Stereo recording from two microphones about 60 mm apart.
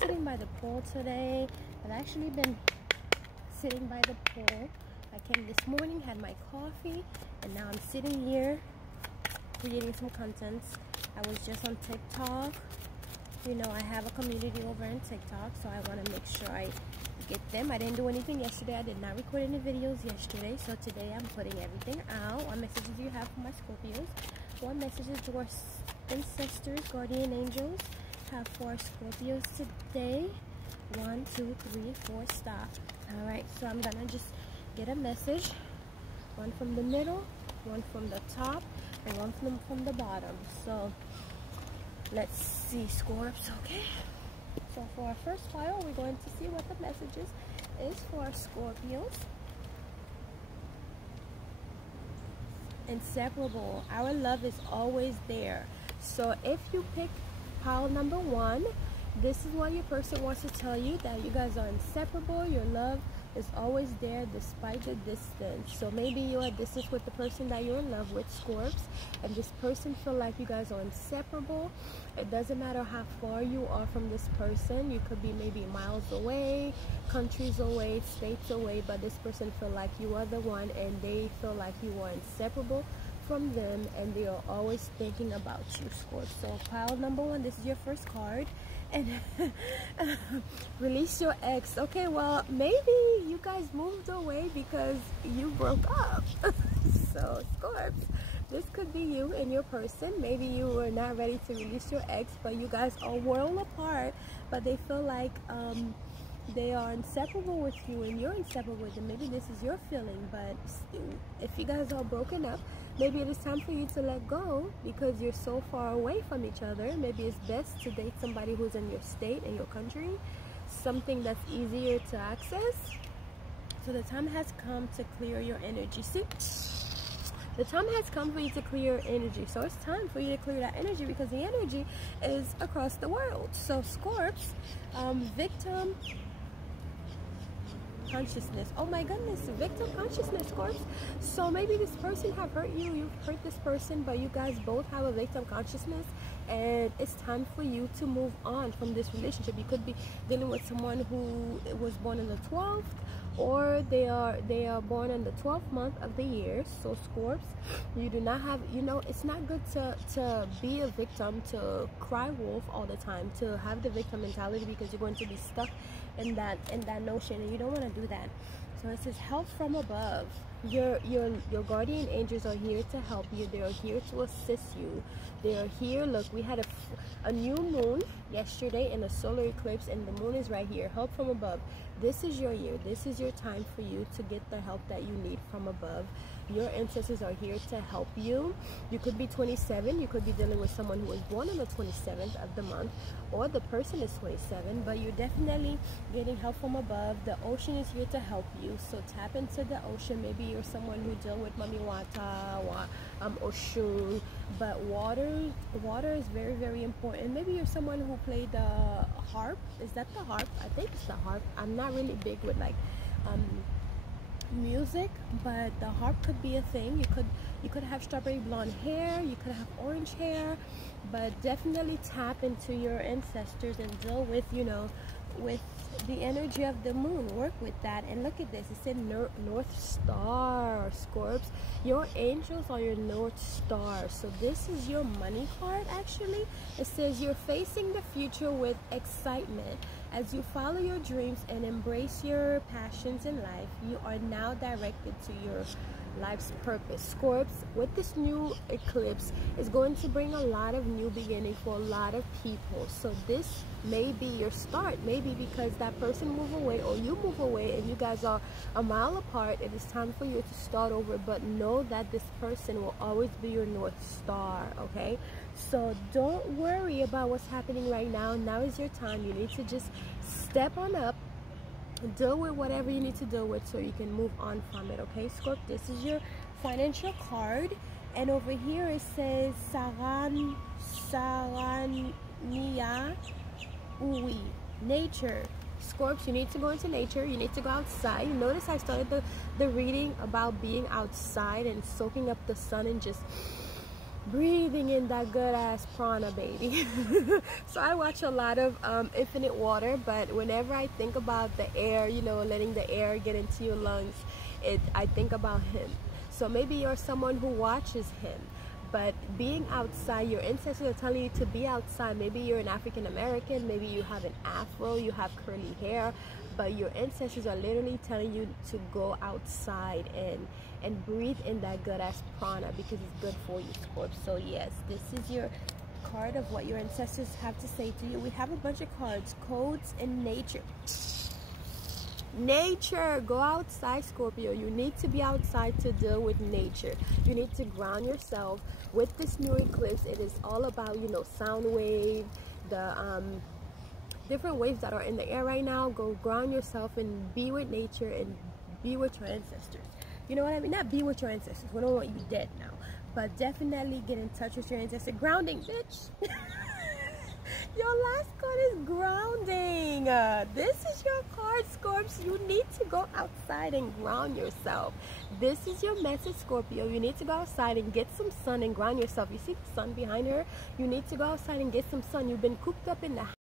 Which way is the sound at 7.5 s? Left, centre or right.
Right.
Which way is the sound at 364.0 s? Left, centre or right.
Right.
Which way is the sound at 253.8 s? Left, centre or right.
Right.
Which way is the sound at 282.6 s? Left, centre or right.
Right.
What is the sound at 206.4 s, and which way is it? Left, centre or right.
Speech, right.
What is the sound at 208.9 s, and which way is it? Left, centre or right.
Speech, right.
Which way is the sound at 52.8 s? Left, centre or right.
Right.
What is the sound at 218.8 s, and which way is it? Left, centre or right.
Speech, right.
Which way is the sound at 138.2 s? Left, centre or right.
Right.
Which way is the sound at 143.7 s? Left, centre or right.
Right.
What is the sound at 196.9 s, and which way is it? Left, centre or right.
Speech, right.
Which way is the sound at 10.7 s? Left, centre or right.
Left.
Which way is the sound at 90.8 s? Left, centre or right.
Right.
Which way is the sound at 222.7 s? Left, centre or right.
Right.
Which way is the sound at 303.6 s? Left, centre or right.
Right.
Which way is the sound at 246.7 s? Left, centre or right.
Right.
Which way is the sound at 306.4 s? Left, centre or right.
Right.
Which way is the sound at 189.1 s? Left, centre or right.
Right.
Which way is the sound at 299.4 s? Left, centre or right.
Right.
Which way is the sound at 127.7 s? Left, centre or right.
Right.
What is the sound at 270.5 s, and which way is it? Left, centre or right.
Speech, right.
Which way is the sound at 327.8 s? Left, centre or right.
Right.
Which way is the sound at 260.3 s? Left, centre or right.
Right.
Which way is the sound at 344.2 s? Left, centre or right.
Right.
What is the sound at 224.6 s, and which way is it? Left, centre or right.
Speech, right.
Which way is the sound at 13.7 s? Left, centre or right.
Right.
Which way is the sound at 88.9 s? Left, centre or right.
Right.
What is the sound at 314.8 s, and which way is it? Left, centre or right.
Speech, right.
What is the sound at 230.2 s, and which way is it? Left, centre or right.
Speech, right.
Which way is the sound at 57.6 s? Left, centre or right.
Right.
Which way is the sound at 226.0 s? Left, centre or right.
Right.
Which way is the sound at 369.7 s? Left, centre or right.
Right.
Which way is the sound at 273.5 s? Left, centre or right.
Right.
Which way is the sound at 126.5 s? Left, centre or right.
Right.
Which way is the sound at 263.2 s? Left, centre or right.
Right.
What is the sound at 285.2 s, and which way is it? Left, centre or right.
Speech, right.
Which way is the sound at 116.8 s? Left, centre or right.
Right.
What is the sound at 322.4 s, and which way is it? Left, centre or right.
Speech, right.